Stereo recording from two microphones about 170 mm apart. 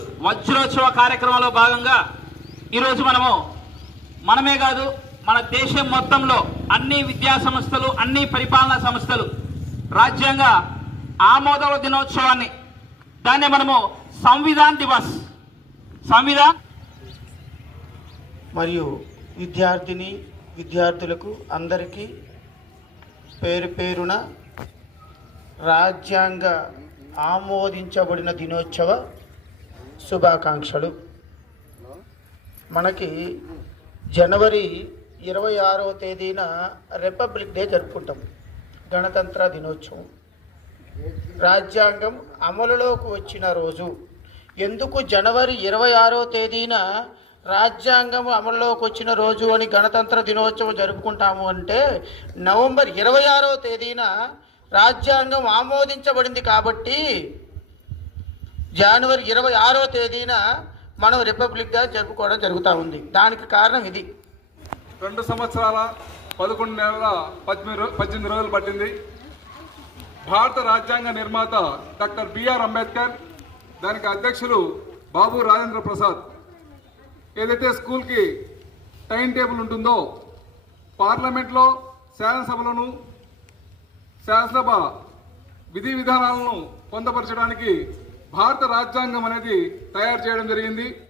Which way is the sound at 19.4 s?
35° left (ahead or behind).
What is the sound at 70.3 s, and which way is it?
A man's voice, 15° left (ahead or behind).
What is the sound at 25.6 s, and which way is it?
A man's voice, 40° left (ahead or behind).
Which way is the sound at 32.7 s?
35° left (ahead or behind).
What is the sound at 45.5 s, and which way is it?
Speech, 35° left (ahead or behind).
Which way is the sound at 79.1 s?
25° left (ahead or behind).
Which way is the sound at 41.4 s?
40° left (ahead or behind).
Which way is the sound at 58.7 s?
35° left (ahead or behind).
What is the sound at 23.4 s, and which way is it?
A man's voice, 35° left (ahead or behind).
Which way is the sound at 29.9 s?
35° left (ahead or behind).